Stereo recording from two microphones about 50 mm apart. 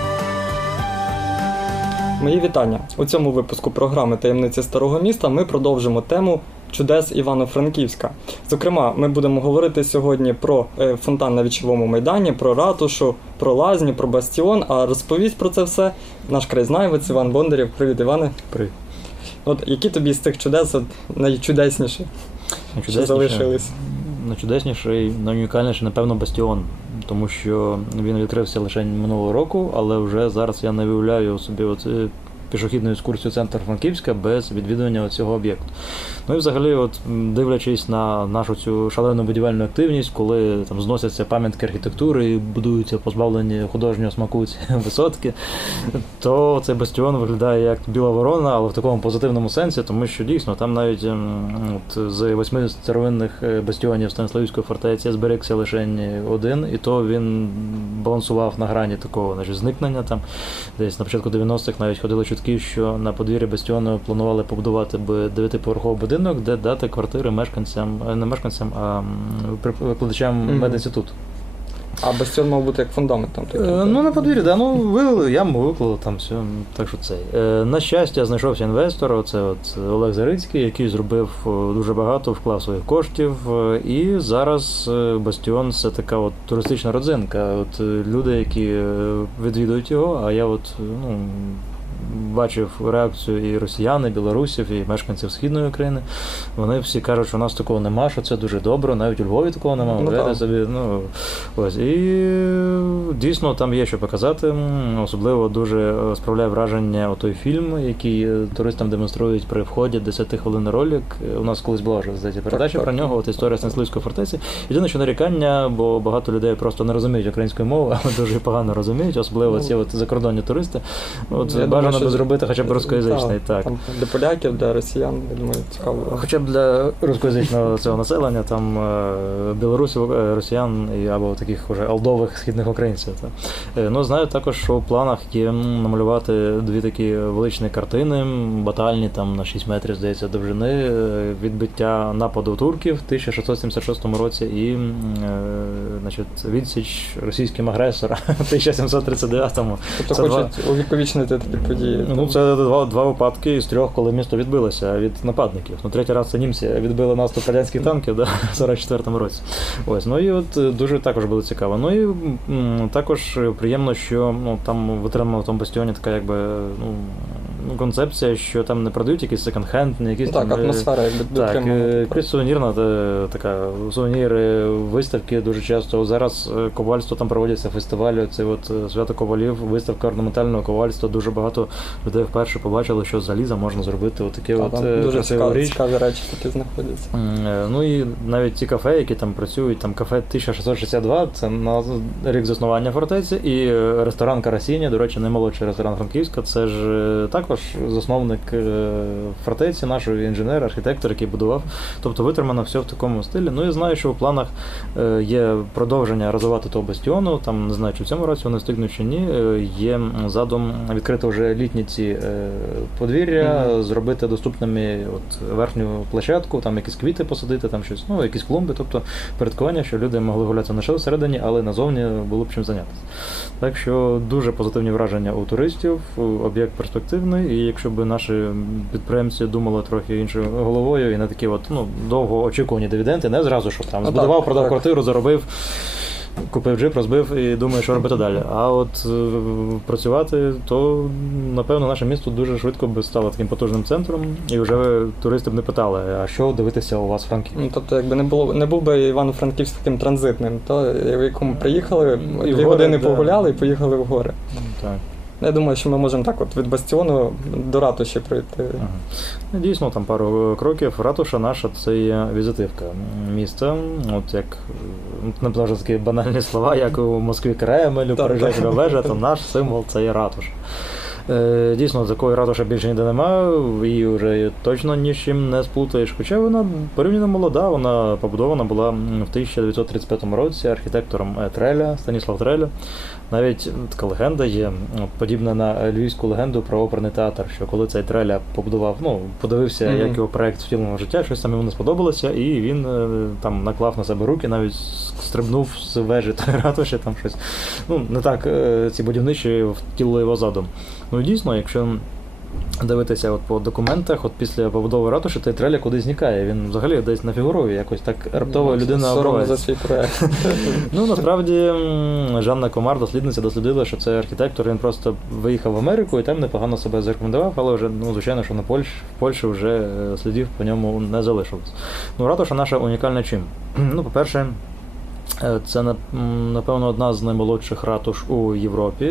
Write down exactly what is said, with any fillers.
Мої вітання! У цьому випуску програми «Таємниці старого міста» ми продовжимо тему чудес Івано-Франківська. Зокрема, ми будемо говорити сьогодні про фонтан на Вічовому майдані, про ратушу, про лазню, про бастіон, а розповість про це все наш краєзнавець Іван Бондарєв. Привіт, Іване! Привіт! От які тобі з цих чудес от, найчудесніші, що залишились? Найчудесніший, найунікальніший, напевно, бастіон. Тому що він відкрився лише минулого року, але вже зараз я не виявляю собі оце пішохідну екскурсію центру Франківська без відвідування цього об'єкту. Ну і взагалі, от, дивлячись на нашу цю шалену будівельну активність, коли там зносяться пам'ятки архітектури і будуються позбавлені художнього смаку ці висотки, то цей бастіон виглядає як біла ворона, але в такому позитивному сенсі, тому що дійсно там навіть от, з восьми старовинних бастіонів Станіславівської фортеці зберігся лише один, і то він балансував на грані такого, значить, зникнення. Там десь на початку дев'яностих навіть ходили чутки, що на подвір'ї бастіону планували побудувати дев'ятиповерховий будинок, де дати квартири мешканцям, не мешканцям, а викладачам mm-hmm. медінституту. А бастіон мав бути як фундамент там? Такий, е, ну, на подвір'ї, да, ну, вивели, яму виклали, там все, так що це. Е, на щастя, знайшовся інвестор, це от Олег Зарицький, який зробив дуже багато, вклав своїх коштів, і зараз бастіон – це така от туристична родзинка. От люди, які відвідують його, а я от, ну, бачив реакцію і росіян, і білорусів, і мешканців Східної України. Вони всі кажуть, що у нас такого нема, що це дуже добре, навіть у Львові такого немає. Ну, собі, ну, ось. І дійсно там є що показати. Особливо дуже справляє враження той фільм, який туристам демонструють при вході, десятихвилинний ролик. У нас колись була вже, здається, передача так, про нього, от історія Станіславівської фортеці. Єдине, що нарікання, бо багато людей просто не розуміють української мови, але дуже погано розуміють, особливо ну, ці от закордонні туристи. От бажано би зробити хоча б рускоязичний, так. Там для поляків, для росіян, я думаю, цікаво. Хоча б для рускоязичного цього населення, там білорусів, росіян або таких вже алдових східних українців. Так. Ну, знаю також, що в планах є намалювати дві такі величні картини, батальні, там на шість метрів, здається, довжини, відбиття нападу турків в тисяча шістсот сімдесят шостому році і, значить, відсіч російським агресорам в тисяча сімсот тридцять дев'ятому. Тобто це хочуть два... увіковічнити такі події. Ну, це два, два випадки із трьох, коли місто відбилося від нападників. Ну, третій раз це німці відбили наступ радянських танків, да, в сорок четвертому році. Ось, ну і от дуже також було цікаво. Ну і м, також приємно, що ну, там витримала в тому бастіоні така якби, ну, ну, концепція, що там не продають якийсь секонд-хенд, не якісь... Так, там, атмосфера, якби дотримувала. Так, якась сувенірна така, сувеніри, виставки дуже часто. Зараз ковальство, там проводяться фестивалі, це от свято ковалів, виставка орнаментального ковальства, дуже багато людей вперше побачили, що з заліза можна зробити отаке от красиве цікаві, річ. Цікаві речі такі знаходяться. Ну і навіть ті кафе, які там працюють, там кафе тисяча шістсот шістдесят два, це на рік заснування фортеці, і ресторан Карасіні, до речі, наймолодший ресторан Франківська, це ж також засновник фортеці, нашої інженер, архітектор, який будував. Тобто витримано все в такому стилі. Ну і знаю, що у планах є продовження розвивати того бастіону, там не знаю, чи в цьому році вони встигнуть чи ні, є задум відкрити вже літні ці подвір'я, mm-hmm. зробити доступними от верхню площадку, там якісь квіти посадити, там щось, ну якісь клумби, тобто порядкування, що люди могли гуляти не лише всередині, але назовні було б чим зайнятися. Так що дуже позитивні враження у туристів, об'єкт перспективний, і якщо б наші підприємці думали трохи іншою головою і не такі от, ну, довго очікувані дивіденди, не зразу, що там збудував, так, продав так. квартиру, заробив, купив джип, розбив і думає, що робити далі. А от е, працювати, то, напевно, наше місто дуже швидко би стало таким потужним центром, і вже туристи б не питали, а що дивитися у вас в Франківську? Ну, тобто, якби не було, не був би Івано-Франківськ таким транзитним, то в якому приїхали, і дві години да. погуляли і поїхали в гори. Так. Я думаю, що ми можемо так от від бастіону до ратуші пройти. Ага. Дійсно, там пару кроків. Ратуша наша – це є візитивка міста. От як, не можна такі банальні слова, як у Москві Кремль, у Парижі вежа, то наш символ – це є ратуша. Дійсно, такої ратуші більше ніде нема, її вже точно ні з чим не сплутаєш. Хоча вона порівняно молода, вона побудована була в тисяча дев'ятсот тридцять п'ятому році архітектором Треля, Станіслав Треля. Навіть така легенда є, подібна на львівську легенду про оперний театр, що коли цей Треля побудував, ну, подивився, mm-hmm. як його проєкт втілено в життя, щось там йому не сподобалося, і він там наклав на себе руки, навіть стрибнув з вежі та ратуші, там щось. Ну, не так ці будівничі втілили його задум. Ну, дійсно, якщо дивитися от по документах, от після побудови ратуші, той Треля кудись зникає. Він взагалі десь на фігурові, якось так раптово людина обривається. За свій проєкт. Ну, насправді, Жанна Комар, дослідниця, дослідила, що це архітектор, він просто виїхав в Америку і там непогано себе зарекомендував, але вже, ну, звичайно, що на Польщ, в Польщі вже слідів по ньому не залишилось. Ну, ратуша наша унікальна чим? Ну, по-перше, це, напевно, одна з наймолодших ратуш у Європі.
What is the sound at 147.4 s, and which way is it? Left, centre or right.
Speech, centre.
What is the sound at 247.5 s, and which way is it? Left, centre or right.
Speech, centre.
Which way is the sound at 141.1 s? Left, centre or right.
Centre.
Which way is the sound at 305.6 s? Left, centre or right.
Centre.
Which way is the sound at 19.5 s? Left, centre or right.
Centre.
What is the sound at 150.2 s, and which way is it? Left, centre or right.
Speech, centre.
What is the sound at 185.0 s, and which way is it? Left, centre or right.
Speech, centre.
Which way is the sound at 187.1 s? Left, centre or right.
Right.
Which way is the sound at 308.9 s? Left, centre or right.
Centre.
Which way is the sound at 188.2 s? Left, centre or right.
Right.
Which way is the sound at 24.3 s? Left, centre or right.
Centre.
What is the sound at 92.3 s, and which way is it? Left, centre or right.
Speech, centre.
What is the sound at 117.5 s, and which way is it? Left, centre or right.
Speech, centre.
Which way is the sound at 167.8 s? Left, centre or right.
Centre.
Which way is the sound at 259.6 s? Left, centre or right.
Right.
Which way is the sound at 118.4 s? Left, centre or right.
Right.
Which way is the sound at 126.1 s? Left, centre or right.
Centre.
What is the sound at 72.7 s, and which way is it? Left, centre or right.
Speech, centre.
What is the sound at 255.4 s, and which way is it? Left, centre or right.
Speech, centre.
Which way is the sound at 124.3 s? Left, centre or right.
Centre.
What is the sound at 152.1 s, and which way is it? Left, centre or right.
Speech, right.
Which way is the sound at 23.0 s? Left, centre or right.
Centre.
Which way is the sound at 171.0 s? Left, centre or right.
Right.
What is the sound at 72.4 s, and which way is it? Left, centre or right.
Speech, centre.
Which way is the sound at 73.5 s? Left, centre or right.
Centre.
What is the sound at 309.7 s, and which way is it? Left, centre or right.
Speech, centre.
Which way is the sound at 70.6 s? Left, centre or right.
Centre.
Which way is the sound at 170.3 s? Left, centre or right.
Centre.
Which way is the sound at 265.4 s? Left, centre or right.
Centre.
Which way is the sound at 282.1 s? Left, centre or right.
Right.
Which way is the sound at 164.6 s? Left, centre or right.
Centre.